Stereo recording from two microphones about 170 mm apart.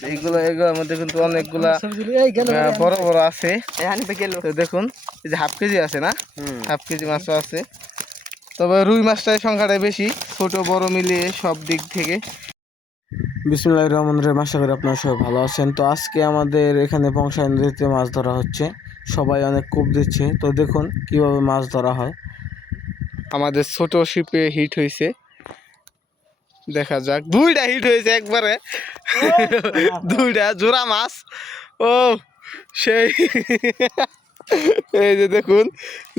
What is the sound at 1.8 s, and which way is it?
Speech, 50° right (ahead or behind).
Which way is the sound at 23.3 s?
5° right (ahead or behind).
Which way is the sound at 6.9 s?
5° left (ahead or behind).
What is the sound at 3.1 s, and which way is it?
Speech, 10° right (ahead or behind).